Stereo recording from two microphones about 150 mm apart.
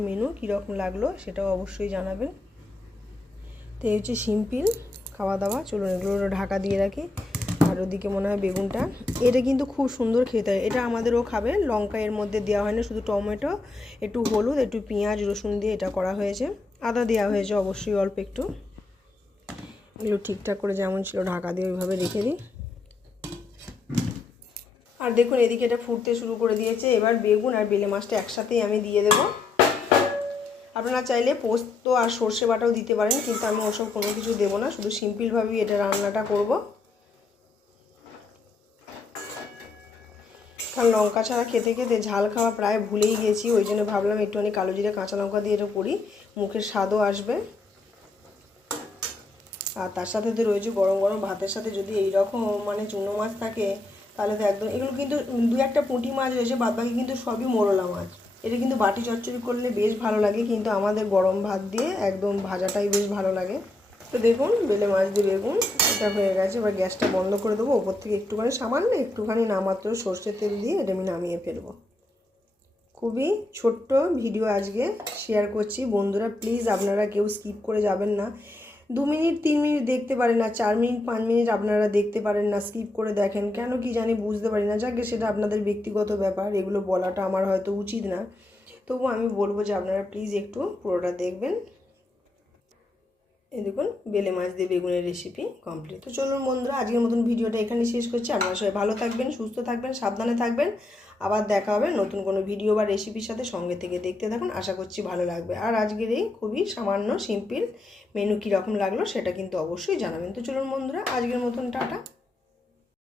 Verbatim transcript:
Menu কীরকম লাগলো সেটাও অবশ্যই জানাবেন। তো এই হচ্ছে সিম্পল খাওয়া দাওয়া। চলুন এগুলো ঢাকা দিয়ে রাখি। আর ওদিকে মনে হয় বেগুনটা, এটা কিন্তু খুব সুন্দর খেতে হয়। এটা আমাদেরও খাবে। লঙ্কা এর মধ্যে দেওয়া হয় না, শুধু টমেটো, একটু হলুদ, একটু পেঁয়াজ রসুন দিয়ে এটা করা হয়েছে। আদা দেওয়া হয়েছে অবশ্যই অল্প একটু। এগুলো ঠিকঠাক করে যেমন ছিল ঢাকা দিয়ে ওইভাবে রেখে দিই। আর দেখুন এদিকে এটা ফুটতে শুরু করে দিয়েছে। এবার বেগুন আর বেলে মাছটা একসাথেই আমি দিয়ে দেব। আপনারা চাইলে পোস্ত আর সর্ষে বাটাও দিতে পারেন, কিন্তু আমি ওসব কোনো কিছু দেবো না, শুধু সিম্পলভাবেই এটা রান্নাটা করব। কারণ লঙ্কা ছাড়া খেতে খেতে ঝাল খাওয়া প্রায় ভুলেই গেছি, ওই জন্য ভাবলাম একটুখানি কালো জিরে কাঁচা লঙ্কা দিয়ে এটা করি, মুখের স্বাদও আসবে। আর তার সাথে তো রয়েছে গরম গরম ভাতের সাথে যদি এইরকম মানে চুনো মাছ থাকে তাহলে তো একদম। এগুলো কিন্তু দু একটা পুঁটি মাছ রয়েছে, বাদ বাকি কিন্তু সবই মোরলা মাছ। এটা কিন্তু বাটি চচ্চড়ি করলে বেশ ভালো লাগে, কিন্তু আমাদের গরম ভাত দিয়ে একদম ভাজাটাই বেশ ভালো লাগে। তো দেখুন বেলে মাছ দিয়ে বেগুন এটা হয়ে গেছে। এবার গ্যাসটা বন্ধ করে দেবো। ওপর থেকে একটুখানি সামান্য একটুখানি নামাত্র সর্ষের তেল দিয়ে এটা আমি নামিয়ে ফেলবো। খুবই ছোট্ট ভিডিও আজকে শেয়ার করছি বন্ধুরা, প্লিজ আপনারা কেউ স্কিপ করে যাবেন না। দু মিনিট তিন মিনিট দেখতে পারেন না, চার মিনিট পাঁচ মিনিট আপনারা দেখতে পারেন না, স্কিপ করে দেখেন কেন কি জানি বুঝতে পারি না। যাকে সেটা আপনাদের ব্যক্তিগত ব্যাপার, এগুলো বলাটা আমার হয়তো উচিত না, তবু আমি বলবো যে আপনারা প্লিজ একটু পুরোটা দেখবেন। এই দেখুন বেলে মাছ দিয়ে বেগুনের রেসিপি কমপ্লিট। তো চলুন বন্ধুরা আজকের মতন ভিডিওটা এখানে শেষ করছি। আপনারা সবাই ভালো থাকবেন, সুস্থ থাকবেন, সাবধানে থাকবেন। আবার দেখা হবে নতুন কোনো ভিডিও বা রেসিপির সাথে। সঙ্গে থেকে দেখতে থাকুন, আশা করছি ভালো লাগবে। আর আজকের এই খুবই সামান্য সিম্পল মেনু কীরকম লাগলো সেটা কিন্তু অবশ্যই জানাবেন। তো চলুন বন্ধুরা আজকের মতন টাটা।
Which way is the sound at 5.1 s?
10° right (ahead or behind).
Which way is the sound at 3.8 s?
10° right (ahead or behind).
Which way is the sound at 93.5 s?
Centre (ahead or behind).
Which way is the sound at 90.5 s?
5° right (ahead or behind).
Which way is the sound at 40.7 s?
5° right (ahead or behind).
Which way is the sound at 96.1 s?
20° right (ahead or behind).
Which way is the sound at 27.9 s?
5° left (ahead or behind).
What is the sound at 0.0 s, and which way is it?
Speech, 10° right (ahead or behind).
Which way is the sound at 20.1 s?
15° right (ahead or behind).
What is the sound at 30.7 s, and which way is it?
Speech, centre (ahead or behind).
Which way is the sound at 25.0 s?
10° right (ahead or behind).